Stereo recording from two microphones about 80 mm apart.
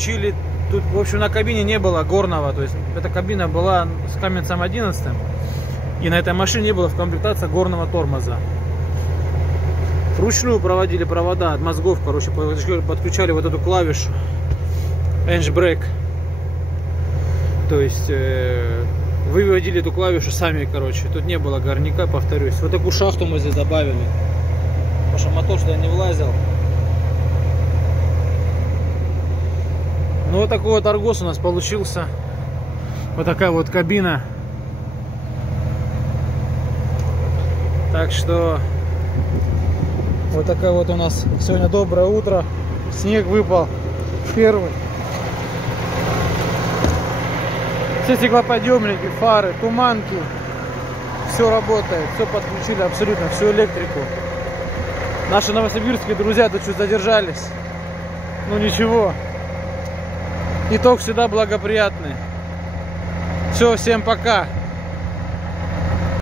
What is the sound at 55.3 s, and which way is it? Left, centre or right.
Speech, left.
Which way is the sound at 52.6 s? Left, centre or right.
Left.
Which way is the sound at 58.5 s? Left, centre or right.
Left.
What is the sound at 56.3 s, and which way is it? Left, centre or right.
Speech, left.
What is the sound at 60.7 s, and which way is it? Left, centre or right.
Speech, left.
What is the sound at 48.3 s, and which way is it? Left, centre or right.
Speech, left.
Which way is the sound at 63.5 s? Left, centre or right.
Centre.